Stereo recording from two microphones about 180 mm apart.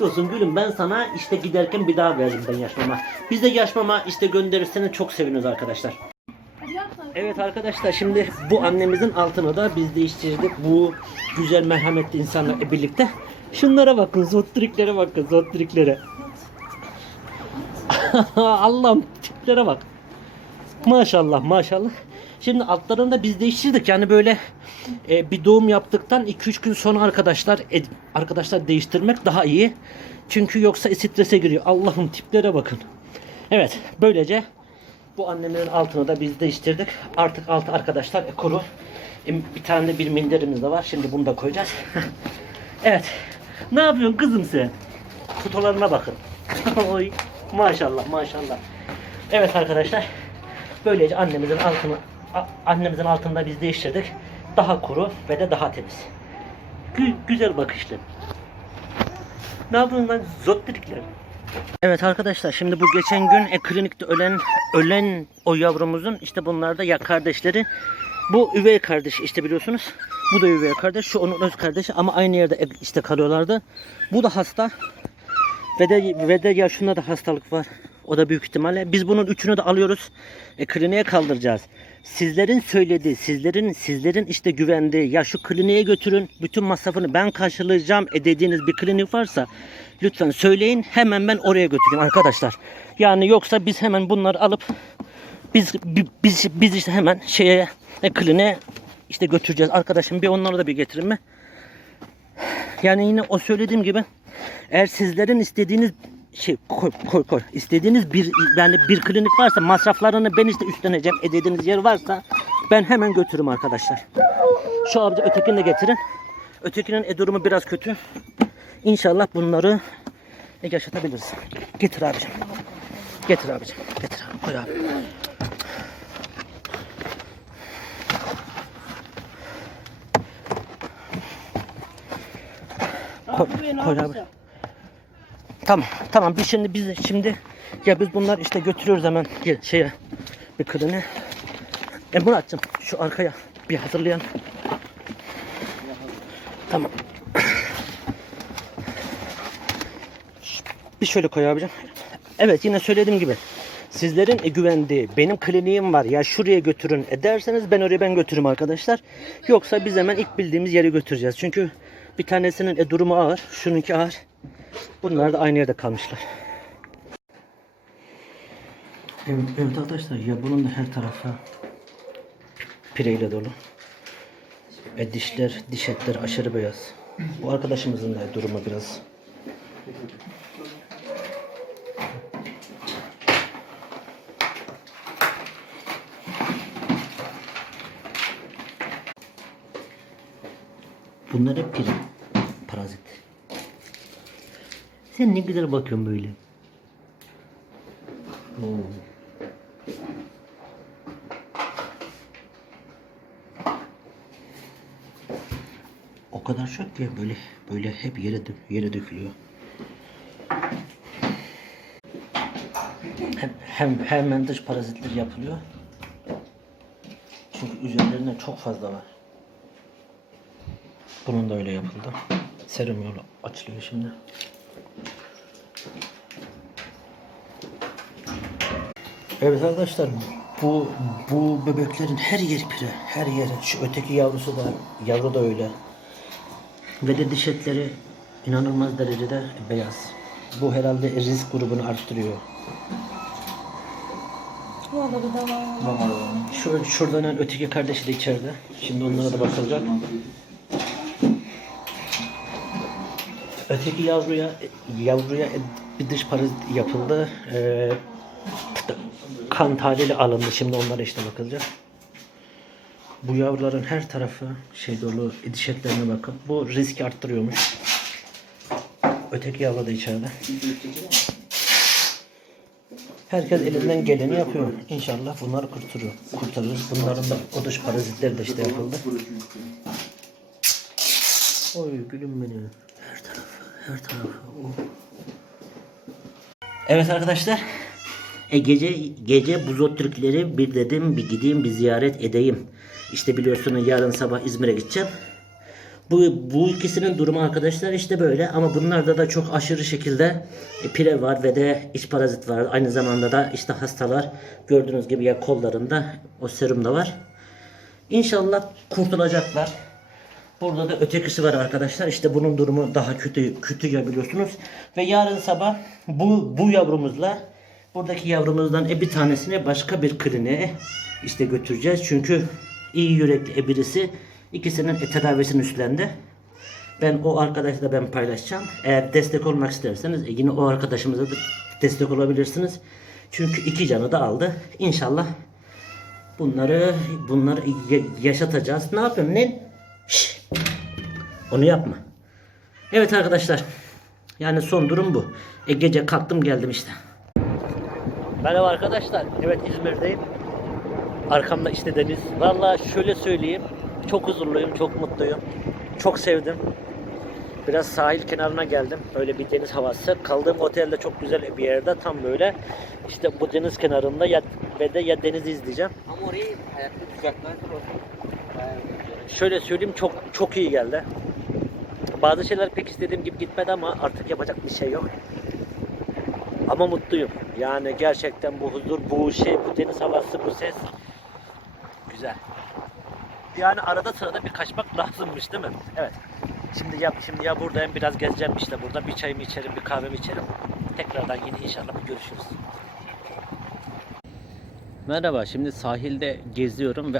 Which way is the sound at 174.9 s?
5° left (ahead or behind).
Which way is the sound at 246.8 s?
10° left (ahead or behind).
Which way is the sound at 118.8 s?
20° left (ahead or behind).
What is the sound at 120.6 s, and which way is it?
Speech, 10° left (ahead or behind).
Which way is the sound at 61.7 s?
10° right (ahead or behind).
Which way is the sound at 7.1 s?
5° right (ahead or behind).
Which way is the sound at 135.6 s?
Centre (ahead or behind).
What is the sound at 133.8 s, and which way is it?
Speech, centre (ahead or behind).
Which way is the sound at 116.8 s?
10° left (ahead or behind).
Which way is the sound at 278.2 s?
Centre (ahead or behind).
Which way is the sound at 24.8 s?
40° right (ahead or behind).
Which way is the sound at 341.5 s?
5° left (ahead or behind).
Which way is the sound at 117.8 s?
30° left (ahead or behind).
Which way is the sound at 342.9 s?
Centre (ahead or behind).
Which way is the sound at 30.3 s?
60° right (ahead or behind).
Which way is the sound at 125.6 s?
Centre (ahead or behind).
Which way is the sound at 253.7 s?
15° left (ahead or behind).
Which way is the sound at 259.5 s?
Centre (ahead or behind).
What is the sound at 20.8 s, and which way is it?
Speech, 40° right (ahead or behind).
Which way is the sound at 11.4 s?
35° right (ahead or behind).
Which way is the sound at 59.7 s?
5° right (ahead or behind).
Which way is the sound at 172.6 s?
5° left (ahead or behind).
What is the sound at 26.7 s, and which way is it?
Speech, 55° right (ahead or behind).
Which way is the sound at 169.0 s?
15° right (ahead or behind).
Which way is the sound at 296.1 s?
Centre (ahead or behind).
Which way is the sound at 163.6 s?
Centre (ahead or behind).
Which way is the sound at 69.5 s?
5° right (ahead or behind).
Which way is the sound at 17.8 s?
30° right (ahead or behind).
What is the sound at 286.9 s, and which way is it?
A man's voice, centre (ahead or behind).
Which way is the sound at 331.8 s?
15° left (ahead or behind).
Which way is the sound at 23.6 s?
50° right (ahead or behind).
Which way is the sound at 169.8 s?
10° right (ahead or behind).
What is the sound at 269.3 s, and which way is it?
Speech, 5° left (ahead or behind).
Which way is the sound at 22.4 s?
30° right (ahead or behind).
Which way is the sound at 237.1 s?
10° left (ahead or behind).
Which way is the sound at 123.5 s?
10° left (ahead or behind).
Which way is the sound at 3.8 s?
25° right (ahead or behind).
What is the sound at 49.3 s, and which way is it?
A man's voice, centre (ahead or behind).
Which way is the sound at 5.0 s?
40° right (ahead or behind).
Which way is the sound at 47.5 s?
5° left (ahead or behind).